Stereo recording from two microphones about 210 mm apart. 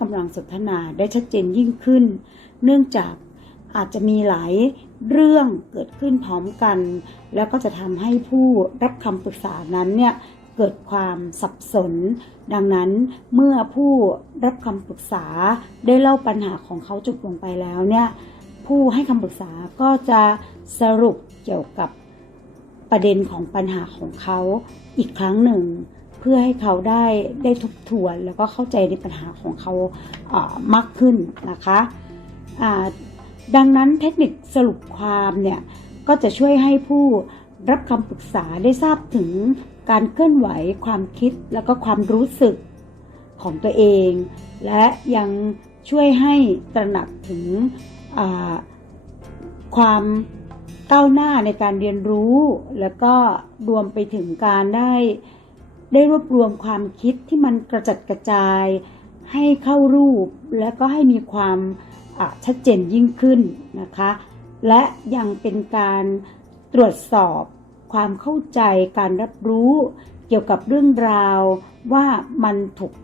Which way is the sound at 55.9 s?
25° left (ahead or behind).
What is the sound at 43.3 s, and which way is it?
A woman's voice, 30° left (ahead or behind).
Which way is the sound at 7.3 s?
30° left (ahead or behind).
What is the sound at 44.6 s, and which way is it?
A woman's voice, 30° left (ahead or behind).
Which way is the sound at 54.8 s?
30° left (ahead or behind).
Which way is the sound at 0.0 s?
30° left (ahead or behind).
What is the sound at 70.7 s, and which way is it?
A woman's voice, 25° left (ahead or behind).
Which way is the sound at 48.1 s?
30° left (ahead or behind).